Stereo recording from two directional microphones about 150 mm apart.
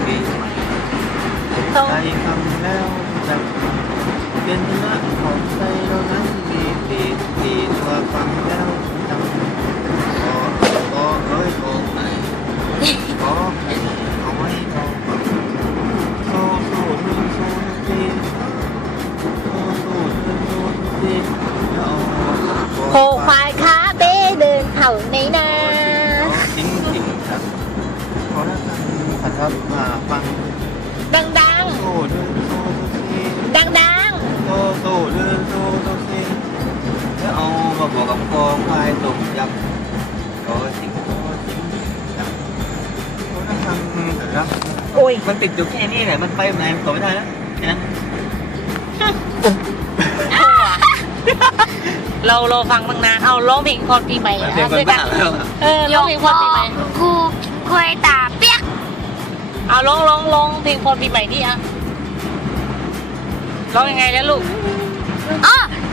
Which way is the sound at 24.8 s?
25° right (ahead or behind).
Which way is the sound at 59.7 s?
10° right (ahead or behind).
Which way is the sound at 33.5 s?
35° right (ahead or behind).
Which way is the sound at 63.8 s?
10° right (ahead or behind).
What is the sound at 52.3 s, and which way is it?
Speech, 5° right (ahead or behind).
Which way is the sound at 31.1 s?
35° right (ahead or behind).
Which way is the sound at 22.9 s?
30° right (ahead or behind).